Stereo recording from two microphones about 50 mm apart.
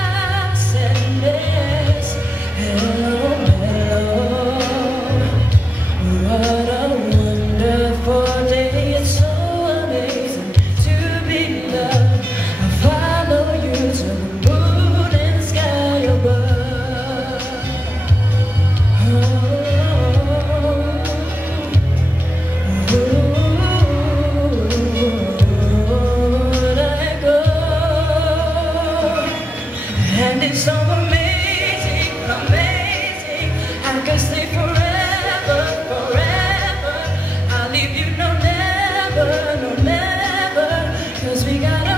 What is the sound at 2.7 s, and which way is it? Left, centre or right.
Music, right.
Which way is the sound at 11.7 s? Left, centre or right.
Right.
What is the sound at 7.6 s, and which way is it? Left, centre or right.
Music, right.